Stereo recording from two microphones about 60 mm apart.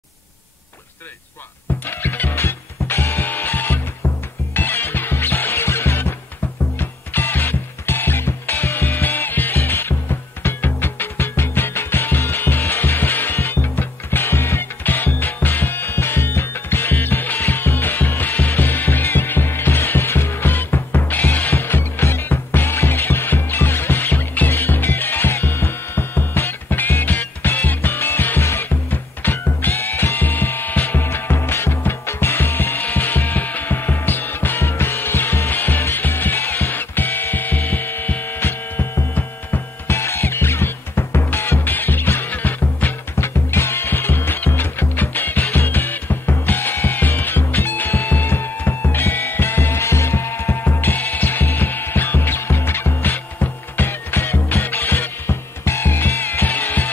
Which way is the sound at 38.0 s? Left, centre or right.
Left.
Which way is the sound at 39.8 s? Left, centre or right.
Left.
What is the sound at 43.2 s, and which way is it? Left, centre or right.
Music, left.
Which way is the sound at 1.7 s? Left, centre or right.
Left.